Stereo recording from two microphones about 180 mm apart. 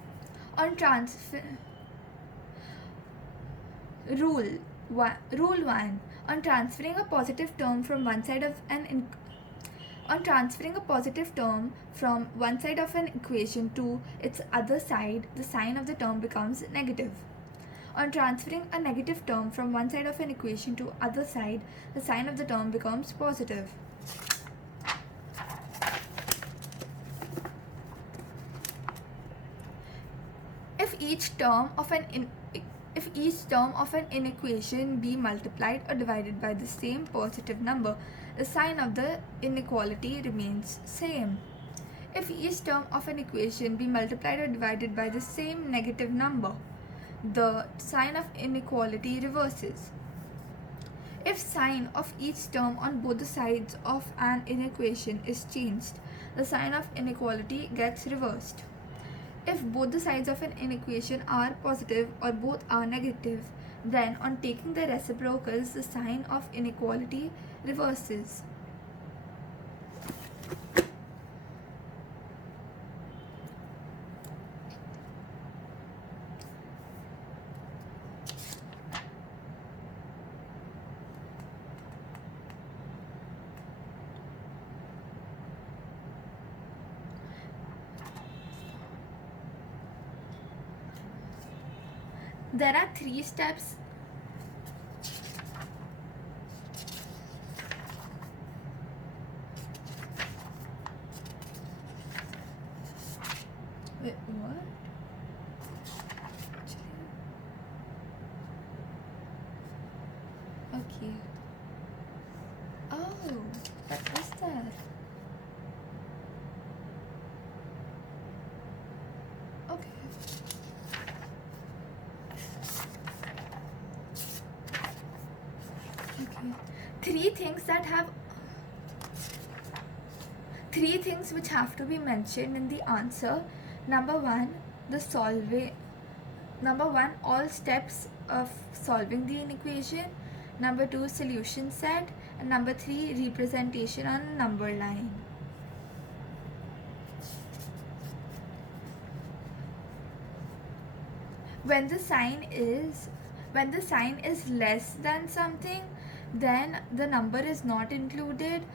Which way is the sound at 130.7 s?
75° left (ahead or behind).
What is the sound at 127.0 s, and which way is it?
A woman's voice, 75° left (ahead or behind).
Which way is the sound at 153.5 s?
65° left (ahead or behind).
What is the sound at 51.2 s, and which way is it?
A woman's voice, 55° left (ahead or behind).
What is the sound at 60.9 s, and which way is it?
A woman's voice, 55° left (ahead or behind).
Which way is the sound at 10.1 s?
55° left (ahead or behind).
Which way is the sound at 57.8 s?
55° left (ahead or behind).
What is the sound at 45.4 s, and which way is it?
A woman's voice, 55° left (ahead or behind).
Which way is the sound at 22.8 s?
55° left (ahead or behind).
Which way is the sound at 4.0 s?
60° left (ahead or behind).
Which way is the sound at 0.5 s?
60° left (ahead or behind).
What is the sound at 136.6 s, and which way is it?
A woman's voice, 75° left (ahead or behind).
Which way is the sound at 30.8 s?
60° left (ahead or behind).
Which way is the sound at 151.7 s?
60° left (ahead or behind).